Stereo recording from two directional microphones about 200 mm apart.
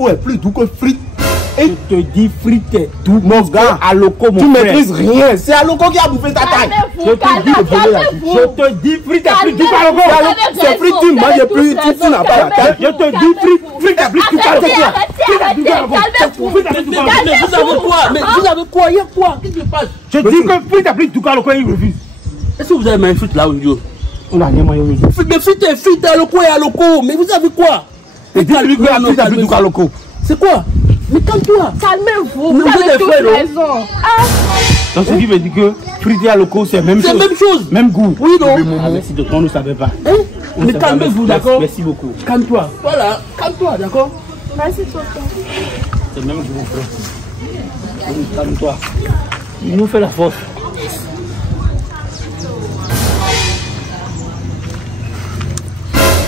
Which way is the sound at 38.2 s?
15° left (ahead or behind).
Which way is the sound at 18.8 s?
15° left (ahead or behind).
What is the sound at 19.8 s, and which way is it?
Speech, centre (ahead or behind).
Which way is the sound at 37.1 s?
20° left (ahead or behind).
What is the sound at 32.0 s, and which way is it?
Speech, 5° left (ahead or behind).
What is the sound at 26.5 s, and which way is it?
Speech, 15° left (ahead or behind).